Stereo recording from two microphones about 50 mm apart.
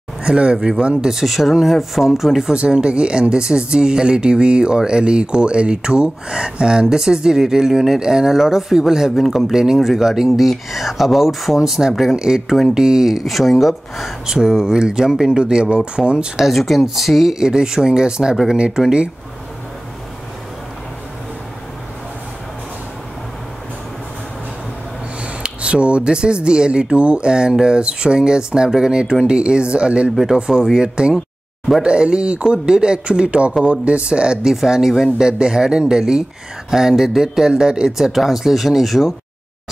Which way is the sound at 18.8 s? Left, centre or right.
Centre.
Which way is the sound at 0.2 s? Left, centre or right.
Right.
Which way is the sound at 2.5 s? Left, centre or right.
Right.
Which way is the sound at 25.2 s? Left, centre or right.
Right.